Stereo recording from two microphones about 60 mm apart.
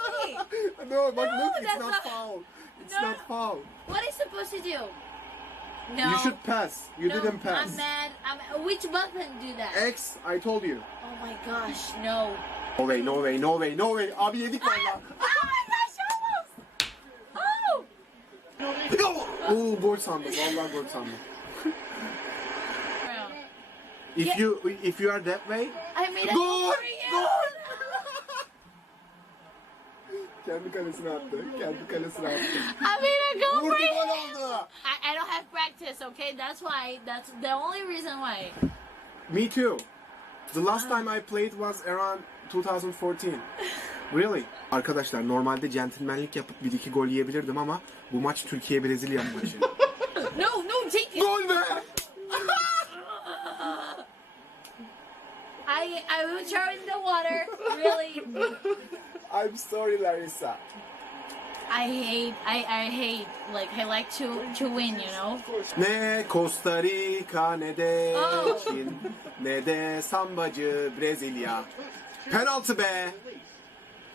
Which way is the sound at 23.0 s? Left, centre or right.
Right.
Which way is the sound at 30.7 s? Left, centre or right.
Left.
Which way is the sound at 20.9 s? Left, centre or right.
Right.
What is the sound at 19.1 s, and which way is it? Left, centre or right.
Chuckle, right.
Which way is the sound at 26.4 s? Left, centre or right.
Centre.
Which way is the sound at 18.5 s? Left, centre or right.
Right.